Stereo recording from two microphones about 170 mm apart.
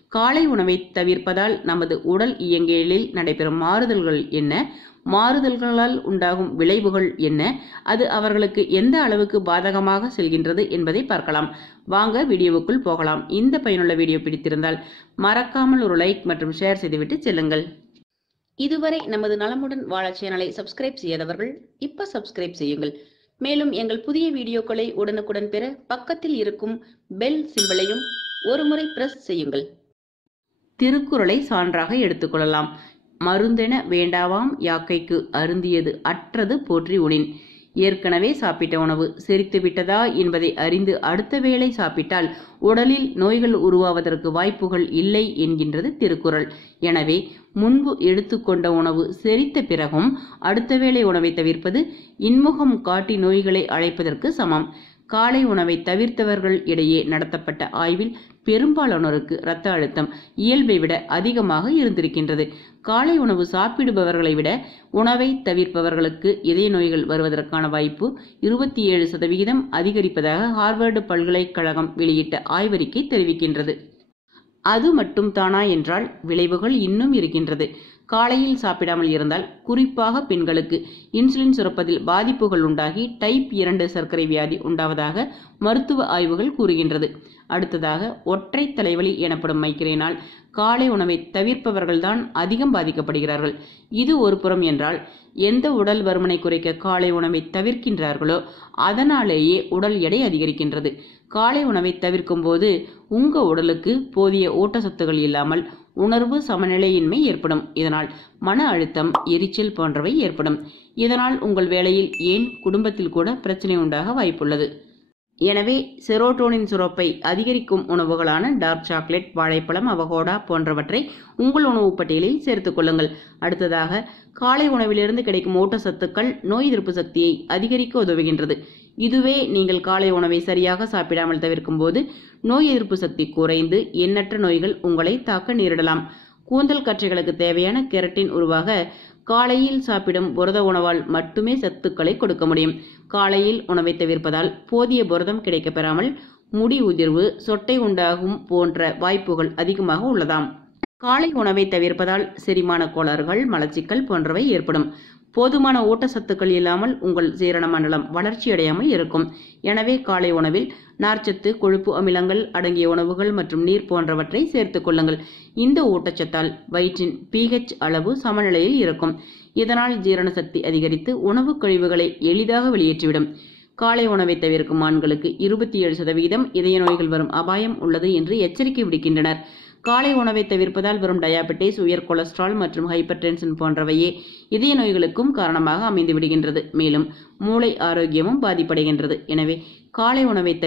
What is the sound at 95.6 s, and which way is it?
Speech, 25° left (ahead or behind).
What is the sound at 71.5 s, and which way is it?
Speech, 25° left (ahead or behind).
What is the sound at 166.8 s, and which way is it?
Speech, 25° left (ahead or behind).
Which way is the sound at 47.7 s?
20° left (ahead or behind).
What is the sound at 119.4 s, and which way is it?
Speech, 20° left (ahead or behind).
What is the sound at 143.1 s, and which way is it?
Speech, 25° left (ahead or behind).